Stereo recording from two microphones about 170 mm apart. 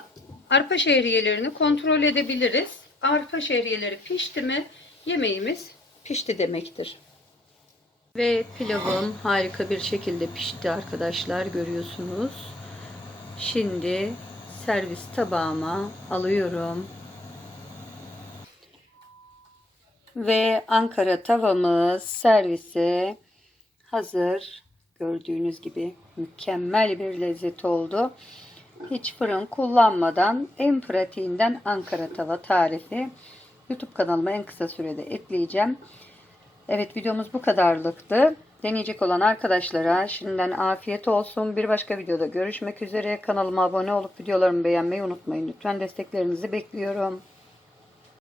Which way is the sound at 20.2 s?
5° left (ahead or behind).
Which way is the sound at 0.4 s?
90° left.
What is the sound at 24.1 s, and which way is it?
A woman's voice, 10° right (ahead or behind).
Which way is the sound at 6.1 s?
40° left (ahead or behind).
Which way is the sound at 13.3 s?
5° left (ahead or behind).